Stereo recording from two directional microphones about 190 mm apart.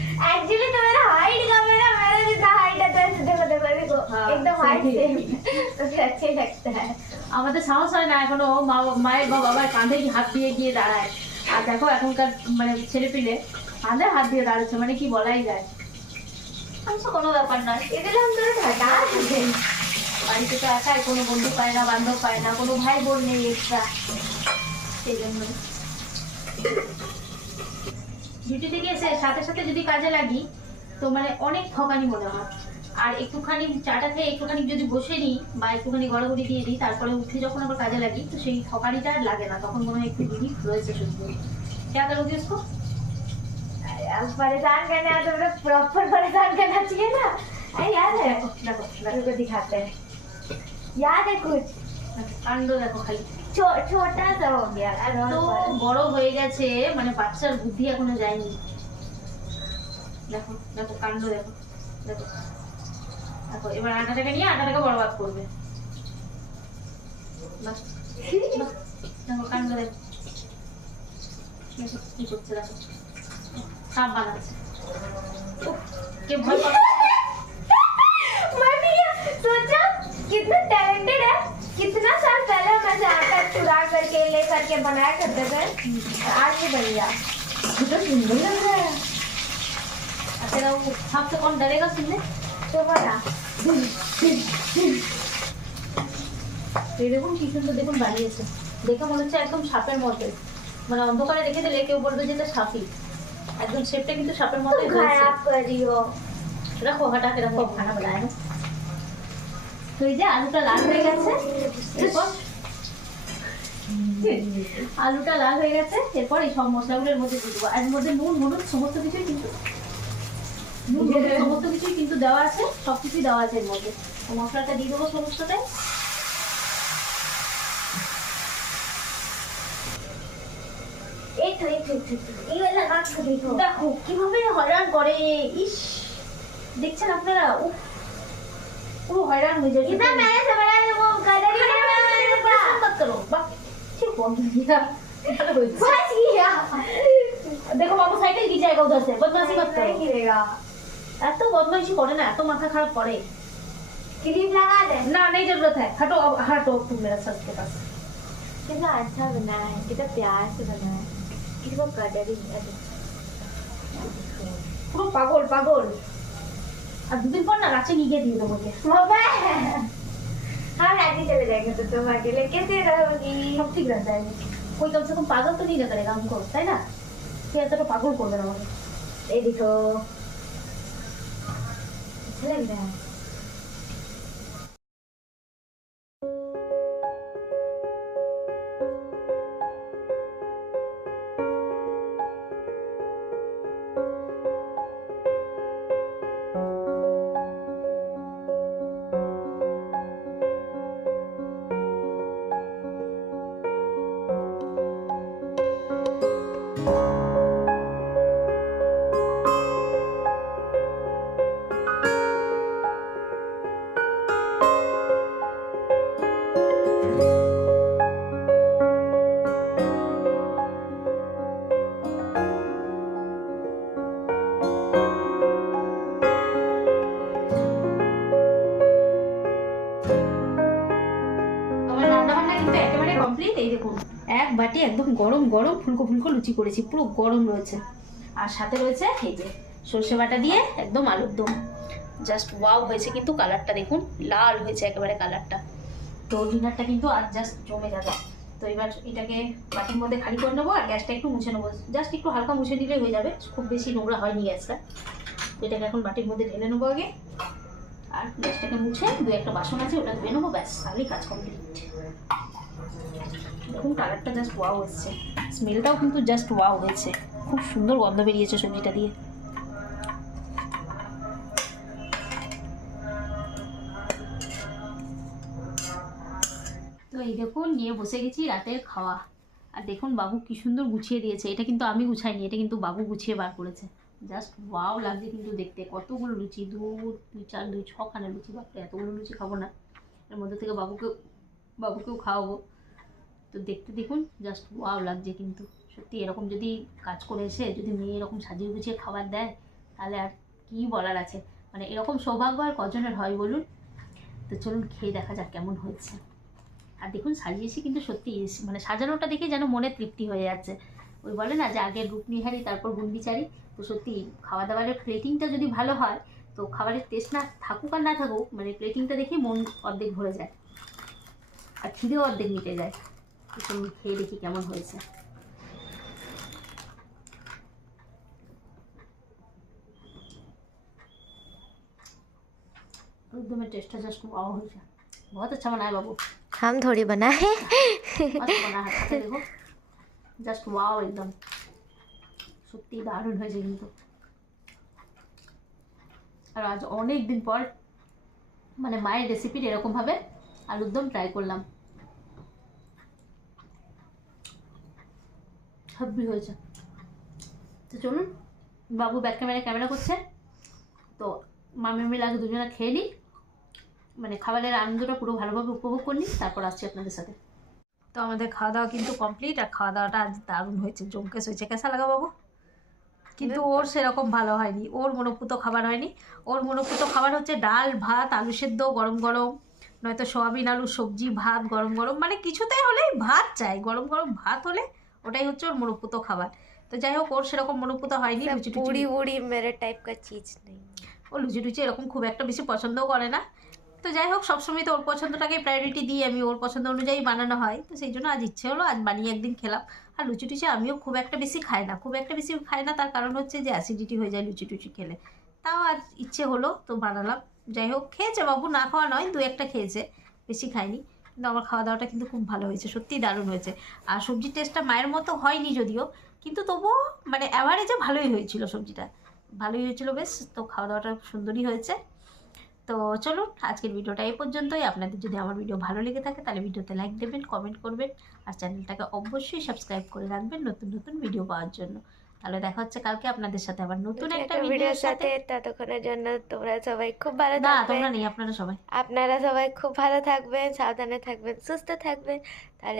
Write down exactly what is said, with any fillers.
Actually तो मेरा height कम है ना, मेरा जितना हाइट है तो ऐसे देखो देखो देखो एकदम हाइट सेम तो फिर अच्छा लगता है। আমাদের সাহস হয় না এখনো মায়ের বা বাবার কাঁধে হাত দিয়ে গিয়ে দাঁড়ায়। আর দেখো এখনকার মানে ছেলেপিলে কাঁধে হাত দিয়ে দাঁড়াচ্ছে, মানে কি বলাই যায়। আমি তো কোনো ব্যাপার নয়, এদের আমরা ঠাটা বাড়িতে তো একাই, কোনো বন্ধু পায় না, বান্ধব পায় না, কোনো ভাই বোন নেই এক্সট্রা, সেই জন্য ডিউটি থেকে এসে সাথে সাথে যদি কাজে লাগি তো মানে অনেক থকানি মনে হয়। আর একটুখানি চাটা খেয়ে একটুখানি যদি বসে নিই বা একটুখানি গড়াগড়ি দিয়ে দিই, তারপরে উঠে যখন আবার কাজে লাগি তো সেই থকানিটা আর লাগে না, তখন মনে হয় একটু রিলিফ রয়েছে শুধু। क्या करोगे उसको? परेशान करना है तो प्रॉपर परेशान करना चाहिए ना। अरे याद है, देखो देखो को दिखाते हैं, याद है कुछ कांड देखो खाली छोटा सा हो गया तो বড় হয়ে গেছে, মানে বাচ্চার বুদ্ধি এখনো যায়নি। দেখো দেখো কাণ্ড দেখো দেখো দেখো এবার আটাটাকে নিয়ে আটাটাকে বরবাদ করবে। দেখো কাণ্ড দেখো কি করছে, দেখো সাপ বানাচ্ছে। কে ভয় পাবে? सोचो कितना टैलेंटेड है, कितना साल पहले मैं से आटा चुरा करके ले करके बनाया करते थे, आज भी बन गया। कितना सुंदर लग रहा है। तेरा वो सांप से कौन डरेगा सुनने? तो बड़ा এই দেখুন কি সুন্দর দেখুন বানিয়েছে, দেখে মনে হচ্ছে একদম সাপের মতো, মানে অন্ধকারে রেখে দিলে কেউ বলবে যে এটা সাপই, একদম শেপটা কিন্তু সাপের মতোই হয়েছে। খারাপ করিও রাখো, হটা के रखो, खाना बनाया है। তো এই যে আলুটা লাল হয়ে গেছে, এরপর আলুটা লাল হয়ে গেছে, এরপর এই সব মশলাগুলোর মধ্যে দিয়ে দেবো। এর মধ্যে নুন হলুদ সমস্ত কিছুই কিন্তু নুন হলুদ সমস্ত কিছুই কিন্তু দেওয়া আছে, সব কিছুই দেওয়া আছে এর মধ্যে। মশলাটা দিয়ে দেবো সমস্তটাই। এই তো এই তো এই वाला রাখ দেখো, দেখো কিভাবে হয়রান করে। ইস দেখছেন আপনারা, উফ পুরো হয়রান হয়ে যায়। इतना मैंने से बड़ा वो कदर ही नहीं, मैंने परेशान मत करो बस, ठीक हो गया बस गया। देखो बाबू साइकिल गिर जाएगा उधर से, बदमाशी मत करो। गिरेगा এত বদমাইশি করে না, এত মাথা খারাপ করে। क्लिप लगा दे ना, नहीं जरूरत है, हटो अब हटो तुम मेरा सर के पास। कितना अच्छा बनाया है, कितना प्यार से बनाया है, किसी को कदर ही नहीं। পুরো পাগল পাগল। আর দুদিন পর না রাঁচি নিয়ে দিয়ে দেবো बाबा, हाँ रांची चले जाएंगे तो तुम अकेले कैसे रहोगी? सब ठीक रहता है, कोई कम से कम पागल तो नहीं ना करेगा हमको, है ना? क्या तो पागल कर देना मुझे। ये देखो अच्छा लग रहा है। এক বাটি একদম গরম গরম ফুলকো ফুলকো লুচি করেছি, পুরো গরম রয়েছে। আর সাথে রয়েছে এই যে সর্ষে বাটা দিয়ে একদম আলুর দম। জাস্ট ওয়াও হয়েছে কিন্তু কালারটা দেখুন, লাল হয়েছে একেবারে কালারটা। তো ডিনারটা কিন্তু আর জাস্ট জমে যাবে। তো এবার এটাকে বাটির মধ্যে খালি করে নেবো আর গ্যাসটা একটু মুছে নেবো, জাস্ট একটু হালকা মুছে নিলে হয়ে যাবে, খুব বেশি নোংরা হয়নি গ্যাসটা। তো এটাকে এখন বাটির মধ্যে ঢেলে নেবো আগে, আর গ্যাসটাকে মুছে দু একটা বাসন আছে ওটা ধুয়ে নেবো, ব্যাস তাহলেই কাজ কমপ্লিট। দেখুন কালারটা জাস্ট ওয়াও এসছে, স্মেলটাও কিন্তু জাস্ট ওয়াও হয়েছে, খুব সুন্দর গন্ধ বেরিয়েছে সবজিটা দিয়ে। তো এই দেখুন নিয়ে বসে গেছি রাতের খাওয়া, আর দেখুন বাবু কি সুন্দর গুছিয়ে দিয়েছে। এটা কিন্তু আমি গুছাইনি, এটা কিন্তু বাবু গুছিয়ে বার করেছে। জাস্ট ওয়াও লাগছে কিন্তু দেখতে। কতগুলো লুচি, দু দুই চার দুই ছখানা লুচি, বাপরে এতগুলো লুচি খাবো না, এর মধ্যে থেকে বাবুকে বাবুকেও খাওয়াবো। তো দেখতে দেখুন জাস্ট ওয়াও লাগছে কিন্তু সত্যি। এরকম যদি কাজ করে এসে যদি মেয়ে এরকম সাজিয়ে গুছিয়ে খাবার দেয় তাহলে আর কি বলার আছে, মানে এরকম সৌভাগ্য আর কজনের হয় বলুন। তো চলুন খেয়ে দেখা যাক কেমন হয়েছে। আর দেখুন সাজিয়েছি কিন্তু সত্যি, মানে সাজানোটা দেখে যেন মনে তৃপ্তি হয়ে যাচ্ছে। ওই বলে না যে আগে রূপ নিহারি তারপর গুণ বিচারি, তো সত্যি খাওয়া দাওয়ারের প্লেটিংটা যদি ভালো হয় তো খাবারের টেস্ট না থাকুক আর না থাকুক, মানে প্লেটিংটা দেখে মন অর্ধেক ভরে যায় আর খিদেও অর্ধেক মিটে যায়। তো খেয়ে দেখি কেমন হয়েছে। एकदम टेस्टটা জাস্ট ওয়াও হয়েছে, बहुत अच्छा बनाया बाबू। हम थोड़ी बनाए, मस्त बना है, देखो জাস্ট ওয়াও एकदम সত্যি দারুণ হয়েছে কিন্তু। আর আজ অনেক দিন পর মানে মায়ের রেসিপির এরকম ভাবে আলুর দম ট্রাই করলাম, হেভি হয়েছে। তো চলুন বাবু ব্যাক ক্যামেরা ক্যামেরা করছে, তো মামি মিলে আগে দুজনে খেয়ে নিই, মানে খাবারের আনন্দটা পুরো ভালোভাবে উপভোগ করি, তারপর আসছি আপনাদের সাথে। তো আমাদের খাওয়া দাওয়া কিন্তু কমপ্লিট, আর খাওয়া দাওয়াটা আজ দারুণ হয়েছে, জমকেশ হয়েছে। কেসা লাগা বাবু? কিন্তু ওর সেরকম ভালো হয়নি, ওর মনোপুত খাবার হয়নি। ওর মনোপুত খাবার হচ্ছে ডাল ভাত আলু সেদ্ধ গরম গরম, নয়তো সোয়াবিন আলু সবজি ভাত গরম গরম, মানে কিছুতেই হলেই ভাত চাই, গরম গরম ভাত হলে ওটাই হচ্ছে ওর মনোপুত খাবার। তো যাই হোক ওর সেরকম মনোপুত হয়নি। পুরি পুরি মেরে টাইপ কা চিজ নেই, ও লুচি টুচি এরকম খুব একটা বেশি পছন্দও করে না। তো যাই হোক সবসময় তো ওর পছন্দটাকে প্রায়োরিটি দিই আমি, ওর পছন্দ অনুযায়ী বানানো হয়। তো সেই জন্য আজ ইচ্ছে হলো, আজ বানিয়ে একদিন খেলাম। আর লুচি টুচি আমিও খুব একটা বেশি খাই না, খুব একটা বেশি খাই না তার কারণ হচ্ছে যে অ্যাসিডিটি হয়ে যায় লুচি টুচি খেলে। তাও আজ ইচ্ছে হলো তো বানালাম। যাই হোক খেয়েছে বাবু, না খাওয়া নয়, দু একটা খেয়েছে, বেশি খায়নি। কিন্তু আমার খাওয়া দাওয়াটা কিন্তু খুব ভালো হয়েছে, সত্যিই দারুণ হয়েছে। আর সবজির টেস্টটা মায়ের মতো হয়নি যদিও, কিন্তু তবুও মানে অ্যাভারেজে ভালোই হয়েছিল, সবজিটা ভালোই হয়েছিল বেশ। তো খাওয়া দাওয়াটা সুন্দরই হয়েছে। তো চলুন আজকের ভিডিওটা এই পর্যন্তই। আপনাদের যদি আমার ভিডিও ভালো লেগে থাকে তাহলে ভিডিওতে লাইক দেবেন, কমেন্ট করবেন, আর চ্যানেলটাকে অবশ্যই সাবস্ক্রাইব করে রাখবেন নতুন নতুন ভিডিও পাওয়ার জন্য। তাহলে দেখা হচ্ছে কালকে আপনাদের সাথে আবার নতুন একটা ভিডিওর সাথে। ততক্ষণের জন্য তোমরা সবাই খুব ভালো থাকবেন। না তোমরা নেই, আপনারা সবাই আপনারা সবাই খুব ভালো থাকবেন, সাবধানে থাকবেন, সুস্থ থাকবেন। তাহলে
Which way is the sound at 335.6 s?
15° left (ahead or behind).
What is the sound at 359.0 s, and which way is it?
Speech, 10° left (ahead or behind).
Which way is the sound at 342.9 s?
15° left (ahead or behind).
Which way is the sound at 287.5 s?
5° left (ahead or behind).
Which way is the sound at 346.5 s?
15° left (ahead or behind).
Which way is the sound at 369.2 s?
25° left (ahead or behind).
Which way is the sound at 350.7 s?
20° left (ahead or behind).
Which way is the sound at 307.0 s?
5° left (ahead or behind).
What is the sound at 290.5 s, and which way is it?
Speech, 15° left (ahead or behind).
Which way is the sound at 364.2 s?
10° left (ahead or behind).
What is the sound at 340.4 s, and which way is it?
A woman's voice, 15° left (ahead or behind).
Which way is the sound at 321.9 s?
10° left (ahead or behind).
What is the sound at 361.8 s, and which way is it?
Speech, 15° left (ahead or behind).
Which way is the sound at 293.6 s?
10° left (ahead or behind).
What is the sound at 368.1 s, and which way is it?
A woman's voice, 25° left (ahead or behind).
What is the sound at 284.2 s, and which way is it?
Speech, 15° left (ahead or behind).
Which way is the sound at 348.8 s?
15° left (ahead or behind).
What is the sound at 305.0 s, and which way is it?
A woman's voice, 10° left (ahead or behind).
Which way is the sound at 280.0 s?
10° left (ahead or behind).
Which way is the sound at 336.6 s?
5° left (ahead or behind).